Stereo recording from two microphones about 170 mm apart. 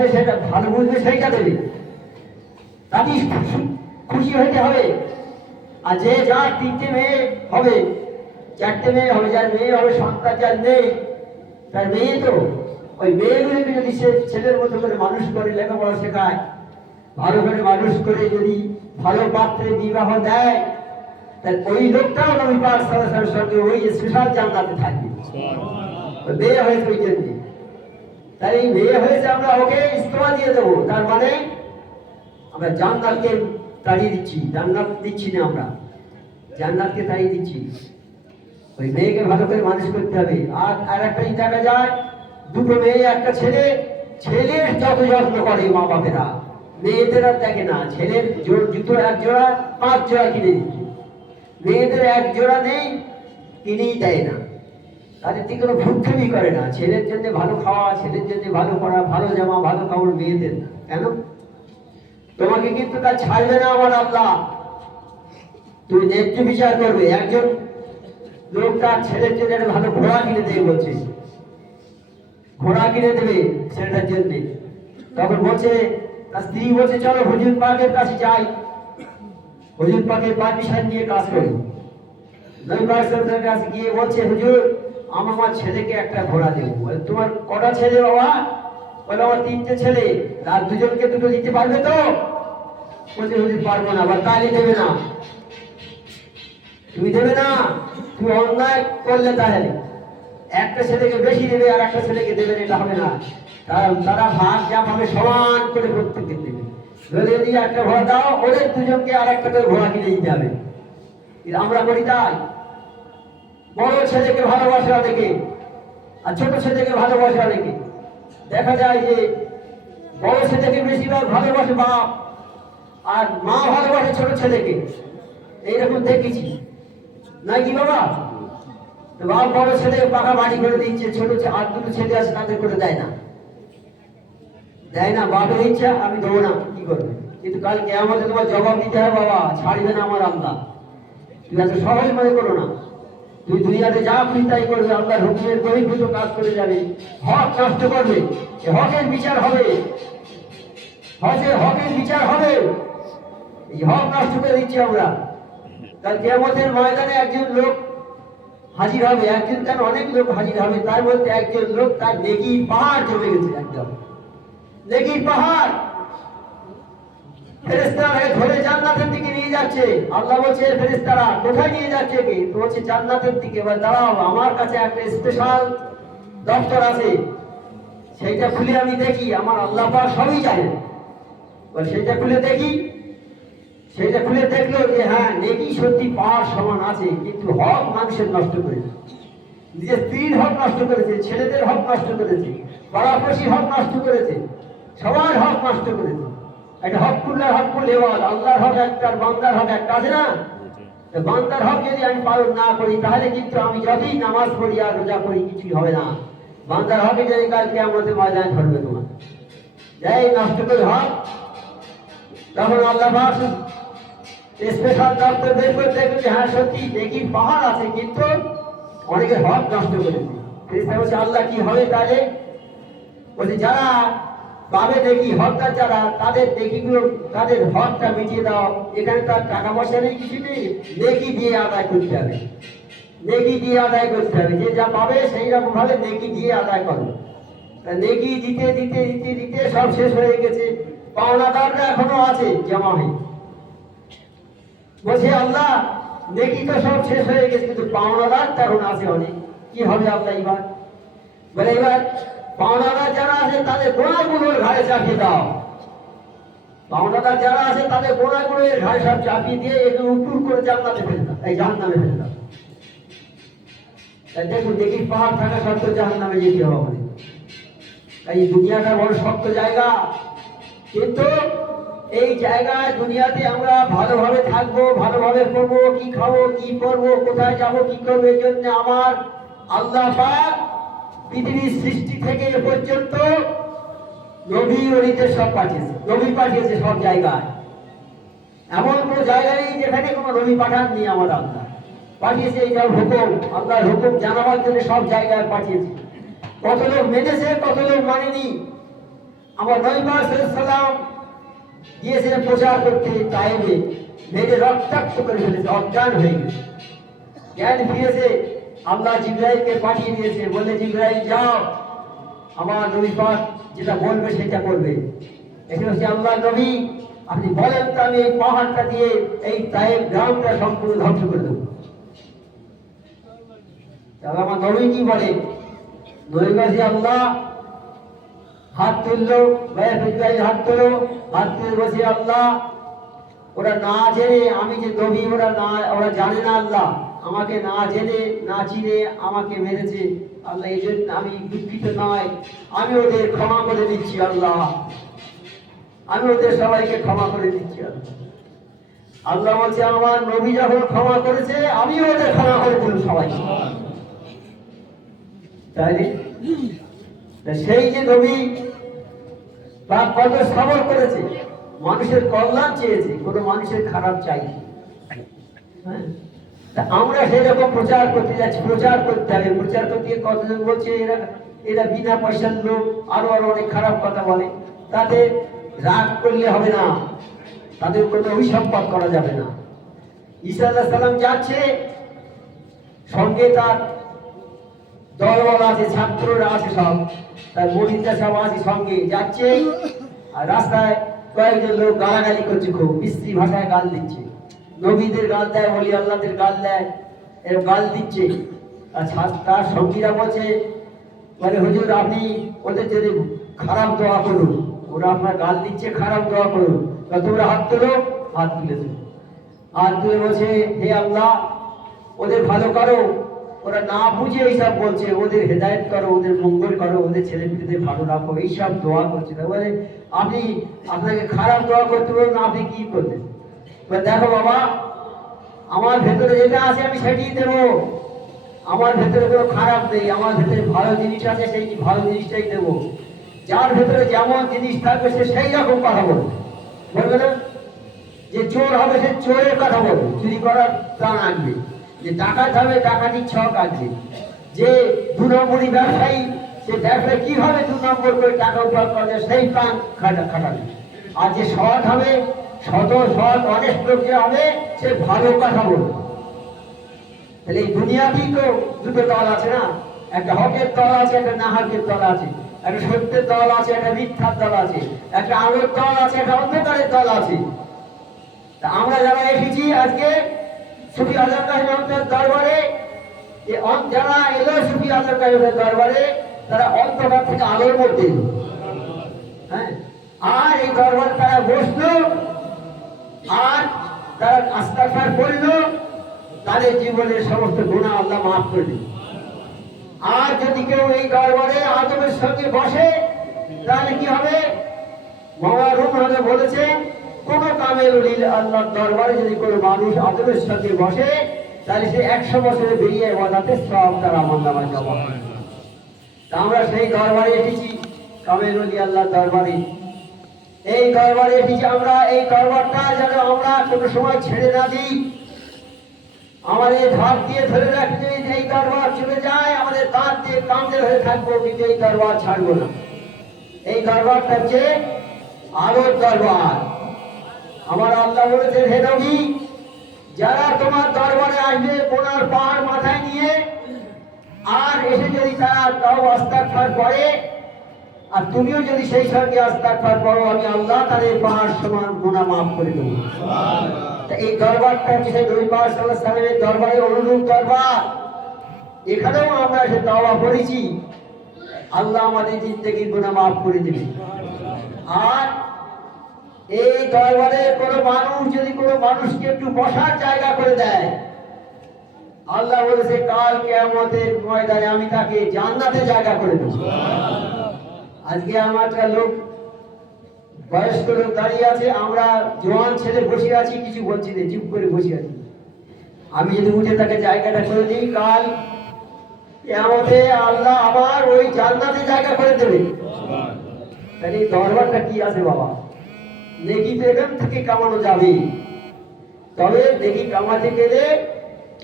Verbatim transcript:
সেটা ভালো বুঝবে সেইটা দেবে, রাজি খুশি হইতে হবে। আর যে যার তিনটে মেয়ে হবে, চারটে মেয়ে হবে, যার মেয়ে হবে সন্তান যার নেই তার মেয়ে, তো ওই মেয়েগুলিকে যদি সে ছেলের মতো করে মানুষ করে লেখাপড়া শেখায়, ভালো করে মানুষ করে যদি ভালো পাত্রে বিবাহ দেয়, তাহলে ওই লোকটাও নবী পাক সাল্লাল্লাহু আলাইহি ওয়াসাল্লামের সঙ্গে ওই স্পেশাল জান্নাতে থাকবে। মেয়ে হয়েছে ওই জন্য, তাই এই মেয়ে হয়েছে আমরা ওকে ইস্তফা দিয়ে দেবো, তার মানে আমরা জান্নাতকে তাড়িয়ে দিচ্ছি, জান্নাত দিচ্ছি না, আমরা জান্নাতকে তাড়িয়ে দিচ্ছি। ওই মেয়েকে ভালো করে মানুষ করতে হবে। আর আর একটা দেখা যায় দুটো মেয়ে একটা ছেলে, ছেলের যত যত্ন করে মা বাপেরা, মেয়েদের আর দেখে না। ছেলের জুতো এক জোড়া পাঁচ জোড়া কিনে দিচ্ছে, মেয়েদের এক জোড়া নেই, কিনেই দেয় না, তাদের থেকে কোনো ভুক্তমি করে না। ছেলের জন্য ভালো খাওয়া, ছেলের জন্য ভালো পড়া, ভালো জামা, ভালো কাপড়, মেয়েদের না। কেন? তোমাকে কিন্তু তা ছাড়বে না আমার আল্লাহ, তুমি ন্যায্য বিচার করবে। একজন লোক তার ছেলের জন্য ভালো ঘোড়া কিনে দেবে বলছে, ঘোড়া কিনে দেবে ছেলেটার জন্য, তখন বলছে তার স্ত্রী বলছে চলো হুজুর পাকের কাছে যাই, হুজুর পাকের পারমিশন নিয়ে কাজ করি। নবী পাক সাল্লাল্লাহু আলাইহি ওয়াসাল্লামের কাছে গিয়ে বলছে হুজুর আমার আমার ছেলেকে একটা ঘোড়া দেবো। তোমার কটা ছেলে বাবা? বলে আমার তিনটে ছেলে, আর দুজনকে দুটো দিতে পারবে তো? বলছে হুজুর পারবো না। আবার তাহলে দেবে না, তুমি দেবে না, তুমি অন্যায় করলে তাহলে একটা ছেলেকে বেশি দেবে আর একটা ছেলেকে দেবে, এটা হবে না। তারা ভাগ যা পাবে সমান করে প্রত্যেককে দেবে। যদি একটা ঘোড়া দাও, ওদের দুজনকে আর একটা করে ঘোড়া কিনে দিতে হবে। আমরা করি তাই, বড় ছেলেকে ভালোবাসা দেখে আর ছোট ছেলেকে ভালোবাসা দেখে দেখা যায় যে বড় ছেলেকে বেশিরভাগ ভালোবাসে বাপ, আর মা ভালোবাসে ছোট ছেলেকে, এইরকম দেখেছি নাকি বাবা? তো বাপ বড় ছেলে পাকা বাড়ি করে দিচ্ছে, ছোট আর দুটো ছেলে আছে তাদের করে দেয় না, দেয় না। বাপের ইচ্ছা আমি দেবো না, কি করবে? কিন্তু কাল কিয়ামতে তোমার জবাব দিতে হবে, বাবা ছাড়বে না আমার আল্লাহ। তুমি এত সহজ মনে করো না, তুই দুনিয়াতে যা খুশি তাই করবে, আল্লাহর হুকুমের বহির্ভূত কাজ করে যাবে, হক নষ্ট করবে, হকের বিচার হবে, হকের হকের বিচার হবে। এই হক নষ্ট করে দিচ্ছি আমরা। কাল কিয়ামতের ময়দানে একজন লোক হাজির হবে, একজন কেন অনেক লোক হাজির হবে, তার মধ্যে একজন লোক তার নেকির পাহাড় জমে গেছে, একদম নেকির পাহাড়। ফেরেশতারা ধরে জান্নাতের দিকে নিয়ে যাচ্ছে। আল্লাহ বলছে ফেরেশতারা কোথায় নিয়ে যাচ্ছে কি? তো বলছে জান্নাতের দিকে। এবার দাঁড়াও, আমার কাছে একটা স্পেশাল দপ্তর আছে, সেইটা খুলে আমি দেখি। আমার আল্লাহ পাক সবই জানেন। বল সেইটা খুলে দেখি। সেইটা খুলে দেখলো যে হ্যাঁ নেকি সত্যি পাওয়ার সমান আছে, কিন্তু হক মানুষের নষ্ট করেছে। নিজের স্ত্রীর হক নষ্ট করেছে, ছেলেদের হক নষ্ট করেছে, পাড়াপড়শির হক নষ্ট করেছে, সবার হক নষ্ট করেছে। একটা হক কুল্লার হক কুল এওয়াল, আল্লাহর হক একটা, বান্দার হক একটা আছে না? বান্দার হক যদি আমি পালন না করি তাহলে কিন্তু আমি যতই নামাজ পড়ি আর রোজা করি কিছুই হবে না। বান্দার হকে যদি কালকে আমাদের ময়দানে ধরবে তোমার যাই নষ্ট করে হক, তখন আল্লাহ পাক স্পেশাল দপ্তর বের করে দেখবে যে হ্যাঁ সত্যি দেখি পাহাড় আছে, কিন্তু অনেকের হক নষ্ট করেছে। ফেরেশতা বলছে আল্লাহ কি হবে তাহলে? বলছে যারা পাবে দেখি হকদার যারা, তাদের দেখিগুলো তাদের হকটা মিটিয়ে দাও। এখানে তার টাকা পয়সা নেই, কিছু নেই, নেকি দিয়ে আদায় করতে হবে। নেকি দিয়ে আদায় করতে হবে। যে যা পাবে সেই রকম ভাবে নেকি দিয়ে আদায় করো। নেকি দিতে দিতে দিতে দিতে সব শেষ হয়ে গেছে। পাওনাদাররা এখনো আছে জমা হয়ে। বলছে আল্লাহ নেকি তো সব শেষ হয়ে গেছে, কিন্তু পাওনাদার তখন আছে অনেক। কি হবে আল্লাহ এবার? বলে এবার পাওনাদার যারা আছে তাদের গোনাগুলোর ঘাড়ে চাপিয়ে দাও। পাওনাদার যারা আছে তাদের গোনাগুলোর ঘাড়ে সব চাপিয়ে দিয়ে একটু উপর করে জান্নাতে ফেলে দাও, এই জাহান্নামে ফেলে দাও। দেখুন দেখি পাহাড় থাকা সত্ত্বেও জাহান্নামে যেতে হবে। এই দুনিয়াটা বড় শক্ত জায়গা, কিন্তু এই জায়গায় দুনিয়াতে আমরা ভালোভাবে থাকবো, ভালোভাবে করবো, কি খাবো, কি করবো, কোথায় যাবো, কি করবো, এই জন্য আমার আল্লাহ পাক পৃথিবীর সৃষ্টি থেকে এ পর্যন্ত নবী ওলিদের সব পাঠিয়েছে। নবী পাঠিয়েছে সব জায়গায়। এমন কোনো জায়গা নেই যেখানে কোনো নবী পাঠাননি আমার আল্লাহ। পাঠিয়েছে এই যার হুকুম, আল্লাহর হুকুম জানাবার জন্য সব জায়গায় পাঠিয়েছে। কত লোক মেনেছে, কত লোক মানেনি। আমার নবী পাক সাল্লাল্লাহু আলাইহি ওয়াসাল্লাম গিয়েছিলেন প্রচার করতে তাইবে, মেয়েকে রক্তাক্ত করে ফেলেছে, অজ্ঞান হয়ে গেছে। জ্ঞান ফিরেছে, আল্লাহ জিবরাইলকে পাঠিয়ে দিয়েছে, বলে জিবরাইল যাও আমার নবী পাক যেটা বলবে সেটা করবে। এখানে হচ্ছে আল্লাহ নবী, আপনি বলেন তো আমি এই পাহাড়টা দিয়ে এই তাইব গ্রামটা সম্পূর্ণ ধ্বংস করে দেবো। তাহলে আমার নবী কি বলে? নবী বলছে আল্লাহ হাত তুললো, হাত তোলো, হাত তুলে বসে আল্লাহ ওরা না জেনে, আমি যে নবী ওরা না ওরা জানে না, আল্লাহ আমাকে না জেনে না চিনে আমাকে মেরেছে আল্লাহ, এই জন্য আমি দুঃখিত নয়, আমি ওদের ক্ষমা করে দিচ্ছি আল্লাহ, আমি ওদের সবাইকে ক্ষমা করে দিচ্ছি আল্লাহ। আল্লাহ বলছে আমার নবী যখন ক্ষমা করেছে আমিও ওদের ক্ষমা করে দিলাম সবাই। তাই সেই যে নবী বা কত সবর করেছে, মানুষের কল্যাণ চেয়েছে, কোনো মানুষের খারাপ চাইনি। হ্যাঁ, আমরা সেরকম প্রচার করতে যাচ্ছি, প্রচার করতে হবে। প্রচার করতে কতজন বলছে এরা এরা বিনা পয়সার লোক, আরো আরো অনেক খারাপ কথা বলে, তাতে রাগ করলে হবে না, তাদের কোনো অভিসম্পাদ করা যাবে না। ঈসা আলাইহিস সালাম যাচ্ছে, সঙ্গে তার দলবল আছে, ছাত্ররা আছে, সব তার মুরিদরা সব আছে সঙ্গে যাচ্ছে। আর রাস্তায় কয়েকজন লোক গালাগালি করছে, খুব বিশ্রী ভাষায় গাল দিচ্ছে, নবীদের গাল দেয়, ওলি আল্লাহদের গাল দেয়, এরকম গাল দিচ্ছে। আর তার সঙ্গীরা বলছে বলে হুজুর আপনি ওদের যদি খারাপ দোয়া করুন, ওরা আপনার গাল দিচ্ছে, খারাপ দোয়া করুন। তোমরা হাত তোলো, হাত তুলেছে, হাত তুলে বলছে হে আল্লাহ ওদের ভালো করো, ওরা না বুঝে এইসব বলছে, ওদের হেদায়েত করো, ওদের মঙ্গল করো, ওদের ছেলে মেয়েদের ভালো রাখো, এইসব দোয়া করছে। বলে আপনি আপনাকে খারাপ দোয়া করতে বলুন, আপনি কি করবেন? দেখো বাবা আমার ভেতরে যেটা আছে আমি সেটাই দেবো, আমার ভেতরে কোনো খারাপ নেই, আমার ভেতরে ভালো জিনিস আছে, সেই ভালো জিনিসটাই দেবো। যার ভেতরে যেমন জিনিস থাকবে সে সেই রকম কথা বলবে, বলবে না? যে চোর হবে সে চোরের কথা বলবে, চুরি করার প্রাণ আনবে, যে ডাকাত হবে ডাকাতির ছক আনবে, যে দু নম্বরী ব্যবসায়ী সে ব্যবসায়ী কি হবে দু নম্বর করে টাকা উপার্জন করবে সেই প্রাণ খাটা খাটাবে। আর যে সৎ হবে, শত সৎ অনেস্ট লোক যে হবে সে ভালো কথা বলবে। তাহলে এই দুনিয়াতেই তো দুটো দল আছে না, একটা হকের দল আছে, একটা নাহকের দল আছে, একটা সত্যের দল আছে, একটা মিথ্যার দল আছে, একটা আলোর দল আছে, একটা অন্ধকারের দল আছে। তা আমরা যারা এসেছি আজকে সুফি আজম কাহিনীর দরবারে, যারা এলো সুফি আজম কাহিনীর দরবারে তারা অন্ধকার থেকে আলোর মধ্যে এলো। হ্যাঁ, আর এই দরবারে তারা বসলো, আর তারা ইস্তিগফার করলো, তাদের জীবনের সমস্ত গুনাহ আল্লাহ মাফ করে দিল। আর যদি কেউ এই দরবারে আদবের সঙ্গে বসে তাহলে কি হবে? মাওলানা রুম হযরত বলেছেন কোন কামেল ওলির আল্লাহর দরবারে যদি কোনো মানুষ আদবের সঙ্গে বসে তাহলে সে একশো বছরে বেরিয়ে ইবাদতে সওয়াব তার আমলনামায় জমা হয়। তা আমরা সেই দরবারে এসেছি, কামেল ওলি আল্লাহর দরবারে। এই দরবারে এসেছি আমরা, এই দরবারটা যেন আমরা কোনো সময় ছেড়ে না দিই। আমাদের ভাগ দিয়ে ধরে রাখতে, এই দরবার চলে যায় আমাদের দাঁত দিয়ে কামড়ে ধরে থাকবো, কিন্তু এই দরবার ছাড়বো না। এই দরবারটা হচ্ছে আলোর দরবার। আমার আল্লাহ বলেছেন হে নবী, যারা তোমার দরবারে আসবে গুনার পাহাড় মাথায় নিয়ে, আর এসে যদি তারা তাও ইস্তিগফার করে, আর তুমিও যদি সেই সঙ্গে ইস্তিগফার করো, আমি আল্লাহ তাদের পাহাড় সমান গুনাহ মাফ করে দেবো। এই দরবারটা হচ্ছে নবী পাক সাল্লাল্লাহু আলাইহি ওয়াসাল্লামের দরবারের অনুরূপ দরবার। এখানেও আমরা এসে তওবা করেছি, আল্লাহ আমাদের জিন্দেগির গুনাহ মাফ করে দেবে। আর এই দরবারে কোনো মানুষ যদি কোনো মানুষকে একটু বসার জায়গা করে দেয়, আল্লাহ বলেছে কাল কিয়ামতের ময়দানে আমি তাকে জান্নাতে জায়গা করে দেব। আজকে আমার একটা লোক বয়স্ক লোক দাঁড়িয়ে আছে, আমরা জওয়ান ছেলে বসে আছি, কিছু বলছি না, চুপ করে বসে আছি। আমি যদি উঠে তাকে জায়গাটা করে দিই, কাল কিয়ামতে আল্লাহ আবার ওই জান্নাতে জায়গা করে দেবে। তাহলে এই দরবারটা কি আছে বাবা? নেকি তো এখান থেকে কামানো যাবে, তবে নেকি কামাতে গেলে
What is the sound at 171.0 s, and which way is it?
A man's voice, 15° left (ahead or behind).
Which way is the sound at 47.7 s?
15° left (ahead or behind).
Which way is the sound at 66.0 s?
15° left (ahead or behind).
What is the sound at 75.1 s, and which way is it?
A man's voice, 15° left (ahead or behind).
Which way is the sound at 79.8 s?
15° left (ahead or behind).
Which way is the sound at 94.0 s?
15° left (ahead or behind).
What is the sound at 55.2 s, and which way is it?
Speech, 15° left (ahead or behind).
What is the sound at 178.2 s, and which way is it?
A man's voice, 15° left (ahead or behind).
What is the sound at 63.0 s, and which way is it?
Speech, 15° left (ahead or behind).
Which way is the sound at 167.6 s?
15° left (ahead or behind).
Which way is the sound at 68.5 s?
15° left (ahead or behind).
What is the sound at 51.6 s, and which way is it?
Speech, 15° left (ahead or behind).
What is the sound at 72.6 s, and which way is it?
A man's voice, 15° left (ahead or behind).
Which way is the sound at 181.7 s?
15° left (ahead or behind).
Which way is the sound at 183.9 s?
15° left (ahead or behind).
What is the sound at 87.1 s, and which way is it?
A man's voice, 15° left (ahead or behind).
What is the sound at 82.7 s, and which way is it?
A man's voice, 15° left (ahead or behind).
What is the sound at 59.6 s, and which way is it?
Speech, 15° left (ahead or behind).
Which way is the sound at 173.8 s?
15° left (ahead or behind).